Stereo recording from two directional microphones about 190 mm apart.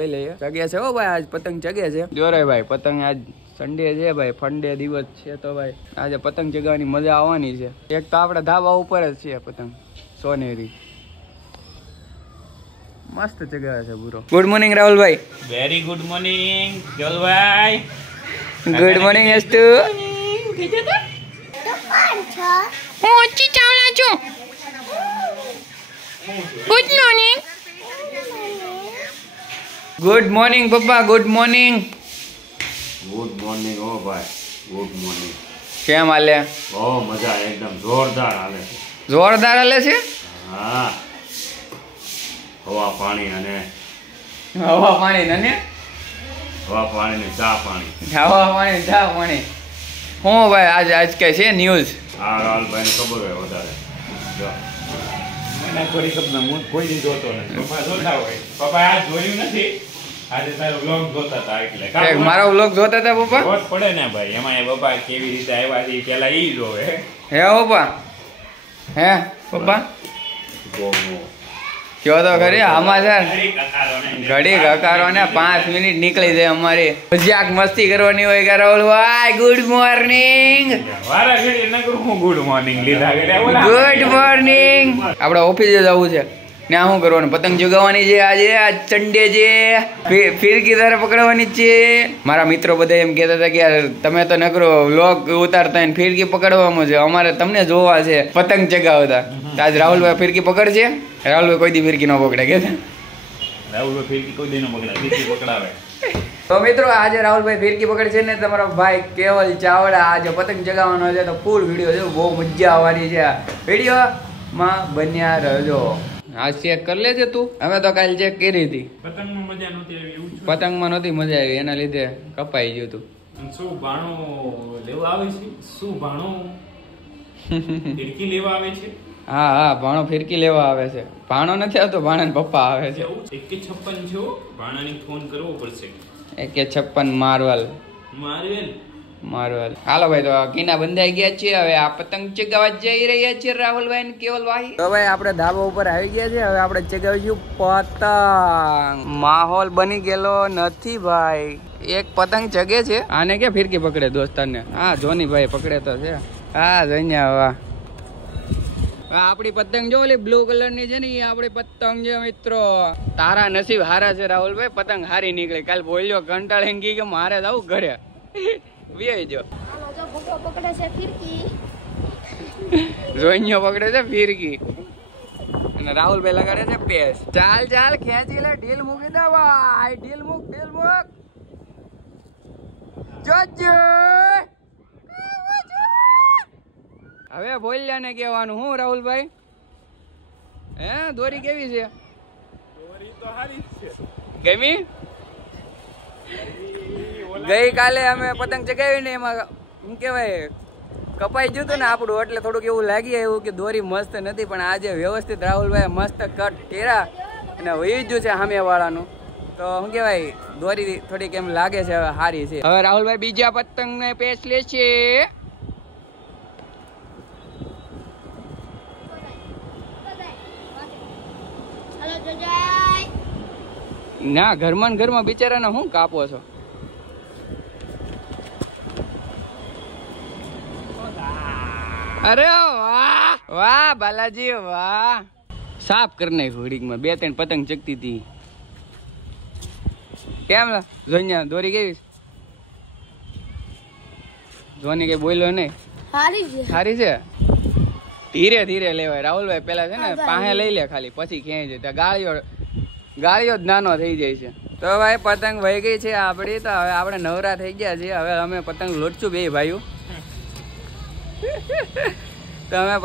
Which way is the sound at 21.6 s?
30° left (ahead or behind).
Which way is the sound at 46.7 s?
15° left (ahead or behind).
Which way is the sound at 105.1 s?
5° left (ahead or behind).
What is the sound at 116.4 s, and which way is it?
A man's voice, 5° right (ahead or behind).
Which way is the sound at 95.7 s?
5° left (ahead or behind).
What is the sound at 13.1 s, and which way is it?
Speech, 80° left.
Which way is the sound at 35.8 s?
Centre (ahead or behind).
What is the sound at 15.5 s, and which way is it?
Speech, centre (ahead or behind).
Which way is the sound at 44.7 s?
10° left (ahead or behind).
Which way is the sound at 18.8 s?
20° left (ahead or behind).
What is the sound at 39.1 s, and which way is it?
A man's voice, 5° left (ahead or behind).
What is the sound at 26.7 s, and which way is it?
A man's voice, centre (ahead or behind).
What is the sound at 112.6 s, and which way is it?
A man's voice, centre (ahead or behind).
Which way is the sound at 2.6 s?
40° left (ahead or behind).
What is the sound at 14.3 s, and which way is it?
Speech, 10° left (ahead or behind).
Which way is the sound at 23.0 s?
Centre (ahead or behind).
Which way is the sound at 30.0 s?
5° left (ahead or behind).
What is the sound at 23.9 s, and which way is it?
Children playing, centre (ahead or behind).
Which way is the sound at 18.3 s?
15° left (ahead or behind).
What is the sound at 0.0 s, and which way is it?
Speech, 10° left (ahead or behind).